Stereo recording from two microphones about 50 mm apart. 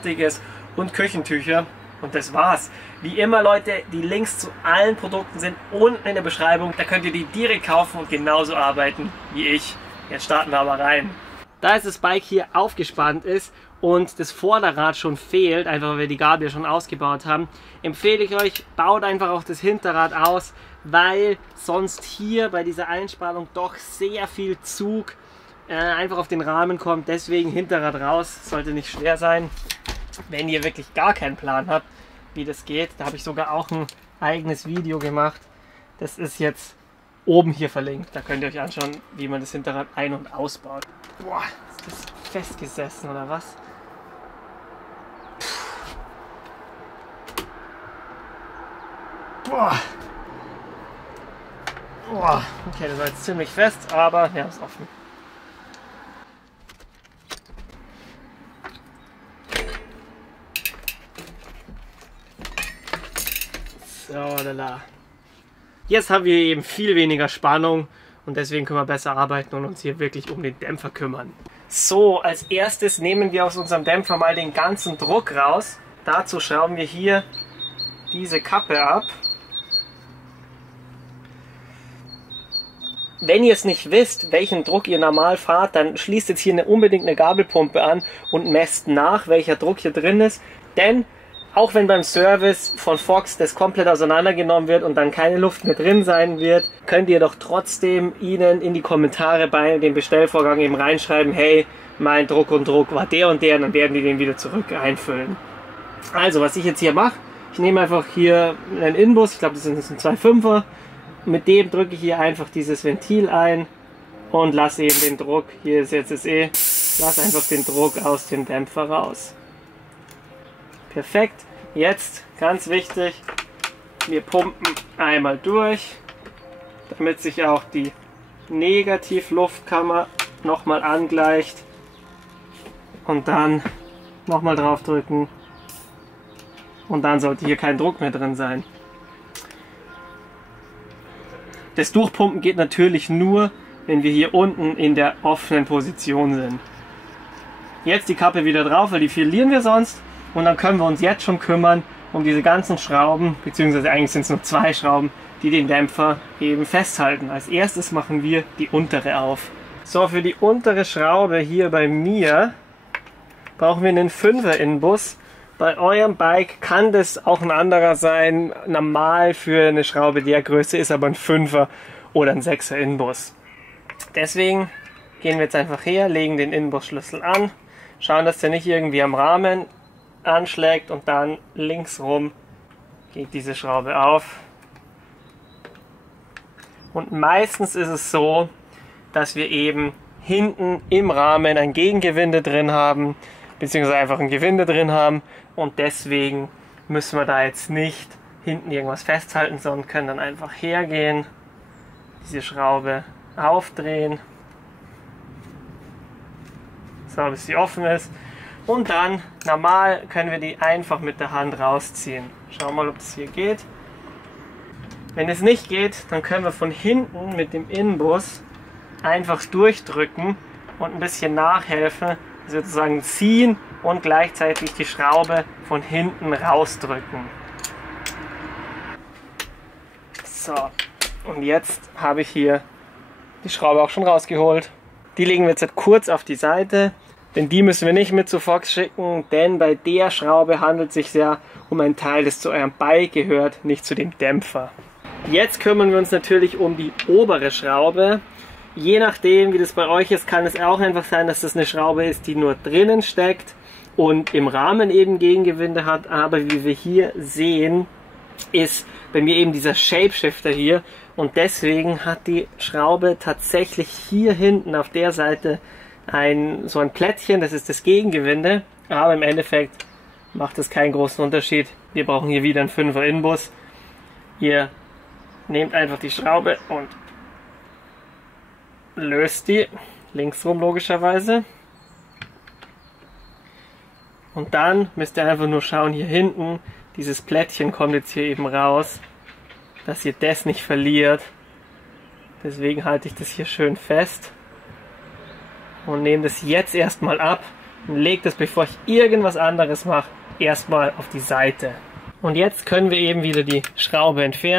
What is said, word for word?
und Küchentücher. Und das war's. Wie immer, Leute, die Links zu allen Produkten sind unten in der Beschreibung. Da könnt ihr die direkt kaufen und genauso arbeiten wie ich. Jetzt starten wir aber rein. Da jetzt das Bike hier aufgespannt ist und das Vorderrad schon fehlt, einfach weil wir die Gabel schon ausgebaut haben, empfehle ich euch, baut einfach auch das Hinterrad aus, weil sonst hier bei dieser Einspannung doch sehr viel Zug äh, einfach auf den Rahmen kommt. Deswegen Hinterrad raus, sollte nicht schwer sein. Wenn ihr wirklich gar keinen Plan habt, wie das geht, da habe ich sogar auch ein eigenes Video gemacht. Das ist jetzt oben hier verlinkt. Da könnt ihr euch anschauen, wie man das Hinterrad ein- und ausbaut. Boah, ist das festgesessen oder was? Boah. Boah. Okay, das war jetzt ziemlich fest, aber wir haben es offen. So, lala. Jetzt haben wir eben viel weniger Spannung und deswegen können wir besser arbeiten und uns hier wirklich um den Dämpfer kümmern. So, als erstes nehmen wir aus unserem Dämpfer mal den ganzen Druck raus. Dazu schrauben wir hier diese Kappe ab. Wenn ihr es nicht wisst, welchen Druck ihr normal fahrt, dann schließt jetzt hier eine, unbedingt eine Gabelpumpe an und messt nach, welcher Druck hier drin ist. Denn auch wenn beim Service von Fox das komplett auseinandergenommen wird und dann keine Luft mehr drin sein wird, könnt ihr doch trotzdem ihnen in die Kommentare bei dem Bestellvorgang eben reinschreiben, hey, mein Druck und Druck war der und der, und dann werden die den wieder zurück einfüllen. Also, was ich jetzt hier mache, ich nehme einfach hier einen Inbus, ich glaube das ist ein zwei Komma fünfer, mit dem drücke ich hier einfach dieses Ventil ein und lasse eben den Druck, hier ist jetzt das E, lasse einfach den Druck aus dem Dämpfer raus. Perfekt, jetzt ganz wichtig, wir pumpen einmal durch, damit sich auch die Negativluftkammer nochmal angleicht und dann nochmal drauf drücken und dann sollte hier kein Druck mehr drin sein. Das Durchpumpen geht natürlich nur, wenn wir hier unten in der offenen Position sind. Jetzt die Kappe wieder drauf, weil die verlieren wir sonst. Und dann können wir uns jetzt schon kümmern um diese ganzen Schrauben, beziehungsweise eigentlich sind es nur zwei Schrauben, die den Dämpfer eben festhalten. Als erstes machen wir die untere auf. So, für die untere Schraube hier bei mir brauchen wir einen Fünfer-Inbus. Bei eurem Bike kann das auch ein anderer sein, normal für eine Schraube der Größe ist aber ein Fünfer oder ein Sechser Inbus. Deswegen gehen wir jetzt einfach her, legen den Inbusschlüssel an, schauen, dass der nicht irgendwie am Rahmen anschlägt und dann links rum geht diese Schraube auf. Und meistens ist es so, dass wir eben hinten im Rahmen ein Gegengewinde drin haben, beziehungsweise einfach ein Gewinde drin haben und deswegen müssen wir da jetzt nicht hinten irgendwas festhalten, sondern können dann einfach hergehen, diese Schraube aufdrehen, so bis sie offen ist und dann normal können wir die einfach mit der Hand rausziehen. Schauen wir mal, ob es hier geht. Wenn es nicht geht, dann können wir von hinten mit dem Inbus einfach durchdrücken und ein bisschen nachhelfen, sozusagen ziehen und gleichzeitig die Schraube von hinten rausdrücken. So, und jetzt habe ich hier die Schraube auch schon rausgeholt. Die legen wir jetzt kurz auf die Seite, denn die müssen wir nicht mit zu Fox schicken, denn bei der Schraube handelt es sich ja um ein Teil, das zu eurem Bike gehört, nicht zu dem Dämpfer. Jetzt kümmern wir uns natürlich um die obere Schraube. Je nachdem, wie das bei euch ist, kann es auch einfach sein, dass das eine Schraube ist, die nur drinnen steckt und im Rahmen eben Gegengewinde hat. Aber wie wir hier sehen, ist bei mir eben dieser Shapeshifter hier. Und deswegen hat die Schraube tatsächlich hier hinten auf der Seite ein, so ein Plättchen, das ist das Gegengewinde. Aber im Endeffekt macht das keinen großen Unterschied. Wir brauchen hier wieder einen Fünfer Inbus. Ihr nehmt einfach die Schraube und löst die linksrum logischerweise und dann müsst ihr einfach nur schauen, hier hinten dieses Plättchen kommt jetzt hier eben raus, dass ihr das nicht verliert. Deswegen halte ich das hier schön fest und nehme das jetzt erstmal ab und lege das, bevor ich irgendwas anderes mache, erstmal auf die Seite. Und jetzt können wir eben wieder die Schraube entfernen.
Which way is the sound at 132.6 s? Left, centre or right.
Centre.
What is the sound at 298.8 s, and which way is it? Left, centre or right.
Speech, centre.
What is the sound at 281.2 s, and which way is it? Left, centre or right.
Speech, left.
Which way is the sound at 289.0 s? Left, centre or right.
Centre.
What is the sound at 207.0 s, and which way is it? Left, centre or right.
Speech, centre.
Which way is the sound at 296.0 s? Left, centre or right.
Left.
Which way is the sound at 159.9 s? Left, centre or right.
Centre.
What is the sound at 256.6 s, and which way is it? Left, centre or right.
Speech, left.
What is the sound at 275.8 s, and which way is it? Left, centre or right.
Speech, left.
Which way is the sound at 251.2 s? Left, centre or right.
Left.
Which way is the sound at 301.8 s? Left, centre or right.
Centre.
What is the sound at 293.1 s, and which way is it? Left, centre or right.
Speech, left.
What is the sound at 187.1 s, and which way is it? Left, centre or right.
Speech, centre.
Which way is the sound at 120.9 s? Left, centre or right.
Centre.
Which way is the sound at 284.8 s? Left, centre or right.
Left.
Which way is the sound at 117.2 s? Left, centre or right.
Centre.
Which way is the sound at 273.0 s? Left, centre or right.
Centre.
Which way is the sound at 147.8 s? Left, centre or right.
Centre.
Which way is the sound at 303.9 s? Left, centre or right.
Left.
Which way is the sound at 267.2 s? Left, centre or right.
Left.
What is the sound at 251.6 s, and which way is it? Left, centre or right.
Speech, centre.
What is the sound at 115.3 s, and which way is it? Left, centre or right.
Speech, right.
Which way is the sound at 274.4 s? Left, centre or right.
Centre.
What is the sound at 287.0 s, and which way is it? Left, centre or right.
Speech, left.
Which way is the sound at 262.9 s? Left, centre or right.
Left.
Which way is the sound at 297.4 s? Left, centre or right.
Centre.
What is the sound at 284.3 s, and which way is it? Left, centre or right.
Speech, centre.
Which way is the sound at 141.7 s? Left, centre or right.
Centre.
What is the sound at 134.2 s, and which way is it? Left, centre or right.
Speech, centre.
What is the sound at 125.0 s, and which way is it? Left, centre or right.
Speech, centre.